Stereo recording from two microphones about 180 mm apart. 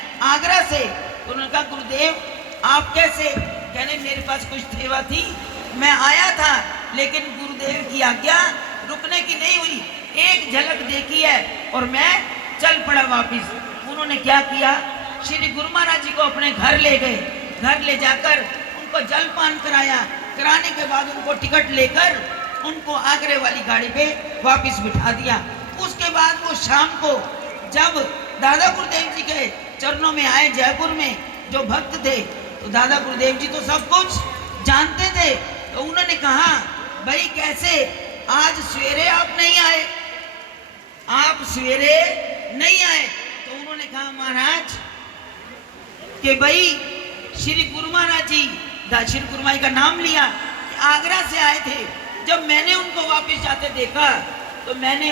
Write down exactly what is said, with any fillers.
आगरा से। उन्होंने कहा गुरुदेव आप कैसे? कहने मेरे पास कुछ सेवा थी, मैं आया था, लेकिन गुरुदेव की आज्ञा रुकने की नहीं हुई, एक झलक देखी है और मैं चल पड़ा वापिस। उन्होंने क्या किया, श्री गुरु महाराज जी को अपने घर ले गए, घर ले जाकर उनको जलपान कराया, कराने के बाद उनको टिकट लेकर उनको आगरे वाली गाड़ी पे वापस बिठा दिया। उसके बाद वो शाम को जब दादा गुरुदेव जी के चरणों में आए जयपुर में, जो भक्त थे, तो दादा गुरुदेव जी तो सब कुछ जानते थे, तो उन्होंने कहा भाई कैसे आज सवेरे आप नहीं आए, आप सवेरे नहीं आए। तो उन्होंने कहा महाराज कि भाई श्री गुरु महाराज जी, श्री गुरु महाराज का नाम लिया, आगरा से आए थे, जब मैंने उनको वापस जाते देखा तो मैंने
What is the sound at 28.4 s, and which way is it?
A man's voice, 60° left (ahead or behind).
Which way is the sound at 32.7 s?
55° left (ahead or behind).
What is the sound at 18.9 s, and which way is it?
A man's voice, 55° left (ahead or behind).